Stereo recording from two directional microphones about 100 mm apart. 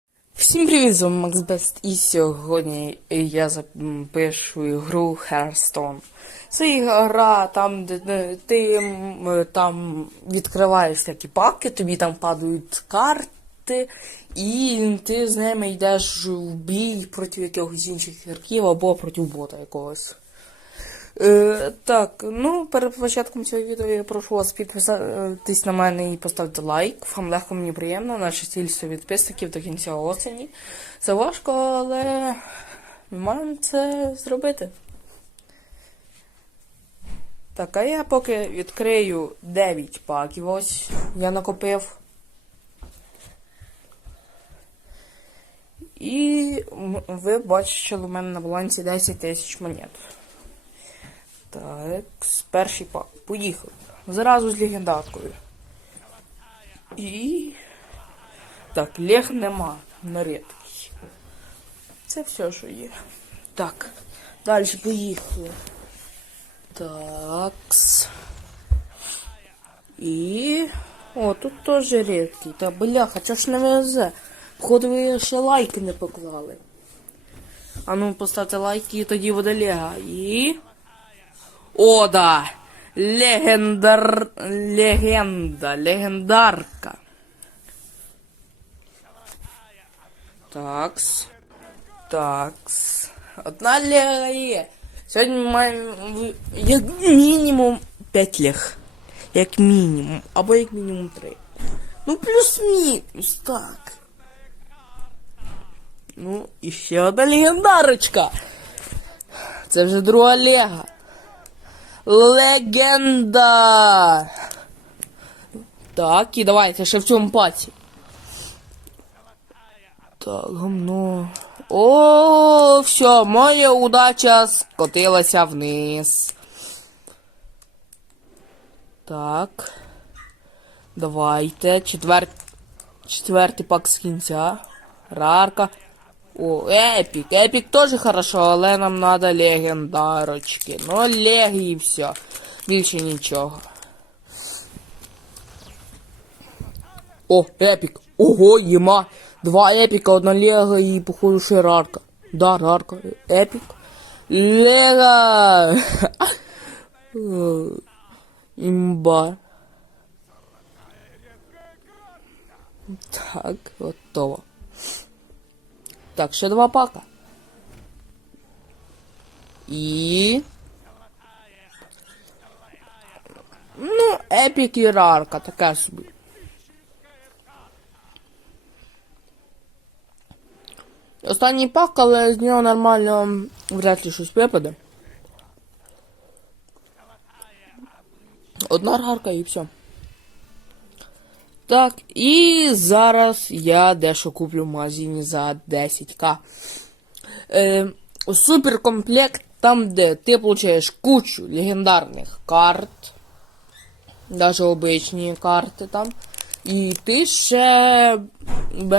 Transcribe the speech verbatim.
Всім привіт, з вами MaxBest, і сьогодні я запишу ігру Hearthstone. Це ігра, там, де ти там відкриваєш такі папки, тобі там падають карти, і ти з ними йдеш в бій проти якихось інших ігроків або проти бота якогось. Е, так, ну, перед початком цього відео я прошу вас підписатись на мене і поставити лайк. Вам легко, мені приємно, наше ціль сто підписників до кінця осені. Це важко, але ми маємо це зробити. Так, а я поки відкрию дев'ять паків, ось я накопив. І ви бачите, що у мене на балансі десять тисяч монет. Так, перший пак. Поїхали. Зразу з легендаркою. І... Так, лег нема. На рідкий. Це все, що є. Так, далі поїхали. Такс. І... О, тут теж рідкий. Та бляха, чого ж не везе? Походу ви ще лайки не поклали. А ну, поставте лайки, і тоді буде лега. І... О, да! Легендар... Легенда, легендарка. Такс. Такс. Одна лега є. Сьогодні ми маємо як мінімум п'ять лег. Як мінімум. Або як мінімум три. Ну, плюс-мінус, так. Ну, і ще одна легендарочка. Це вже друга лега. Легенда! Так, і давайте ще в цьому паці. Так, гамно. О, все, моя удача скотилася вниз. Так. Давайте. Четвер... Четвертий пак з кінця. Рарка. О, епік. Епік теж хорошо, але нам надо легендарочки. Ну, леги і все. Більше нічого. О, епік. Ого, єма. Два епіка, одна лега і, походу, ще рарка. Да, рарка. Епік. Лега. Імба. Так, готово. Так, ще два пака. І... Ну, епік і рарка, така собі. Останній пак, але з нього нормально вряд ли щось випаде. Одна рарка і все. Так, і зараз я дещо куплю в магазині за десять тисяч. Е, суперкомплект, там де ти получаєш кучу легендарних карт, навіть обичні карти там, і ти ще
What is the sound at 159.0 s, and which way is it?
Speech, 55° right (ahead or behind).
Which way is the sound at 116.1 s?
65° right (ahead or behind).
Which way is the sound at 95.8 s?
45° right (ahead or behind).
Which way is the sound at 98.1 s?
90° left.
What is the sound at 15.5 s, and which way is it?
Speech, 45° right (ahead or behind).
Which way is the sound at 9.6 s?
55° right (ahead or behind).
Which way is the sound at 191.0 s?
60° right (ahead or behind).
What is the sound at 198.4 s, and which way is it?
Speech, 40° right (ahead or behind).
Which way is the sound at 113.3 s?
35° right (ahead or behind).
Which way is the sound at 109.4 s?
30° right (ahead or behind).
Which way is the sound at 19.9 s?
30° right (ahead or behind).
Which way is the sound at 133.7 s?
55° right (ahead or behind).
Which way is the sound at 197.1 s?
50° right (ahead or behind).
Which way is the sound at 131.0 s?
55° right (ahead or behind).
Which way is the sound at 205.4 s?
50° right (ahead or behind).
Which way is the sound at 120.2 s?
55° right (ahead or behind).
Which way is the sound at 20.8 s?
25° right (ahead or behind).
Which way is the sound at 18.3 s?
45° right (ahead or behind).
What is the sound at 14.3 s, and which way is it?
Speech, 45° right (ahead or behind).